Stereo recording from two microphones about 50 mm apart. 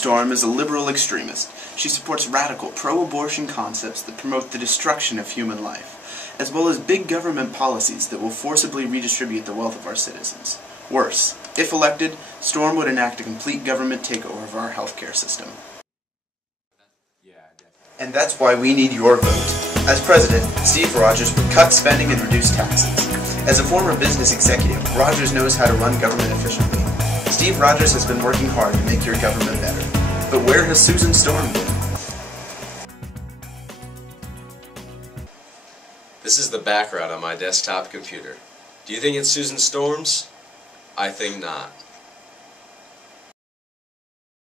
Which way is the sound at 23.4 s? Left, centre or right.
Right.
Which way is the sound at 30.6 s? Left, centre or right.
Right.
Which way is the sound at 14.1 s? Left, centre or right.
Right.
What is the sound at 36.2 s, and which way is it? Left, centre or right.
A man's voice, centre.